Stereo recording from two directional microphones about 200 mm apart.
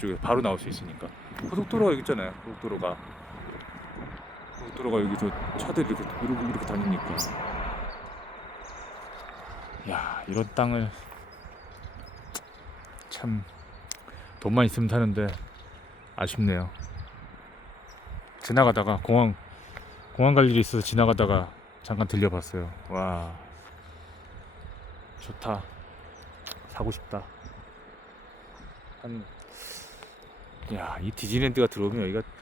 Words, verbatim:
쪽에서 바로 나올 수 있으니까. 고속도로가 여기 있잖아요. 고속도로가 고속도로가 여기서 차들이 이렇게 이렇게, 이렇게 다니니까. 야, 이런 땅을 참 돈만 있으면 사는데 아쉽네요. 지나가다가 공항 공항 갈 일이 있어서 지나가다가 잠깐 들려봤어요. 와, 좋다. 사고 싶다. 한, 야, 이 디즈니랜드가 들어오면 여기가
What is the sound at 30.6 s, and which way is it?
Speech, 5° right (ahead or behind).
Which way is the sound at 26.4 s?
10° right (ahead or behind).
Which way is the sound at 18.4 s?
25° left (ahead or behind).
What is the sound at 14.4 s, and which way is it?
Speech, centre (ahead or behind).